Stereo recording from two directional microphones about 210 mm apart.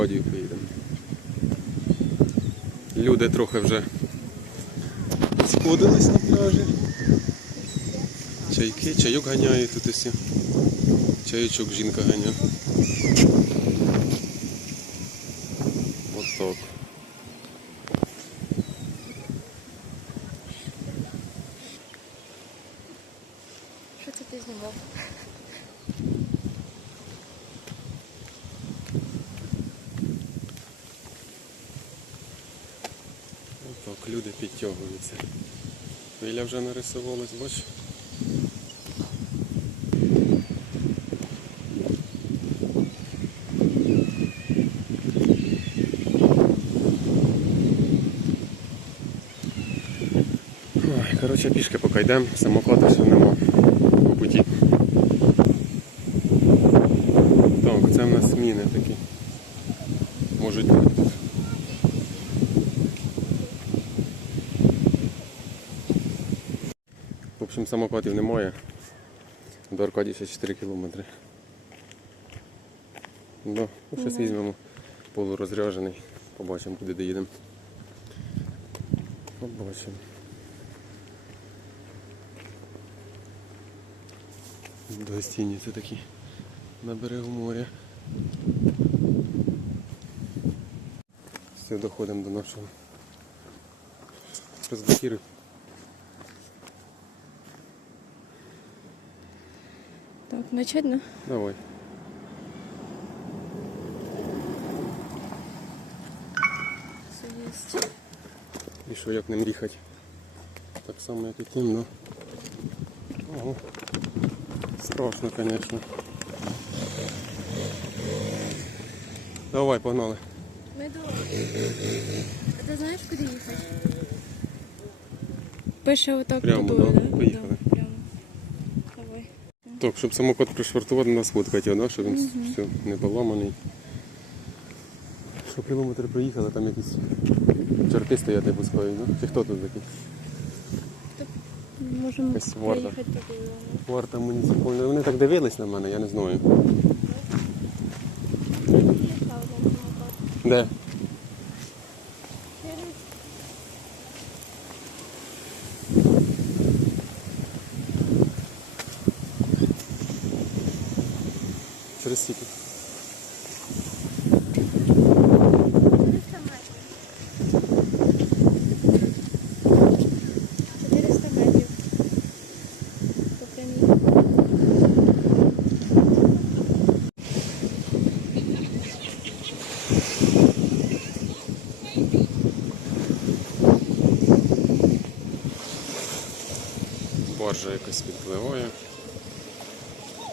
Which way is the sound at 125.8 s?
55° left (ahead or behind).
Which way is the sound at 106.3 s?
Centre (ahead or behind).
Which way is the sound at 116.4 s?
20° right (ahead or behind).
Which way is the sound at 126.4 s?
5° left (ahead or behind).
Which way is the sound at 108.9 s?
20° left (ahead or behind).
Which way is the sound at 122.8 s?
50° left (ahead or behind).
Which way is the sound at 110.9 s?
25° right (ahead or behind).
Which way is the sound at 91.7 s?
15° right (ahead or behind).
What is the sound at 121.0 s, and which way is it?
Speech, 40° right (ahead or behind).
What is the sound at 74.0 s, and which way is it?
Speech, 10° left (ahead or behind).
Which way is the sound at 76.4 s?
10° right (ahead or behind).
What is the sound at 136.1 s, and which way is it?
Speech, 25° left (ahead or behind).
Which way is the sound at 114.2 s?
Centre (ahead or behind).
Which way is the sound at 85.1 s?
5° right (ahead or behind).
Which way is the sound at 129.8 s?
5° left (ahead or behind).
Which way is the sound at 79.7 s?
10° right (ahead or behind).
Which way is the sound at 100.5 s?
55° left (ahead or behind).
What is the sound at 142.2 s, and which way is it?
Speech, 10° left (ahead or behind).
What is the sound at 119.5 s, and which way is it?
Speech, centre (ahead or behind).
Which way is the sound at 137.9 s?
Centre (ahead or behind).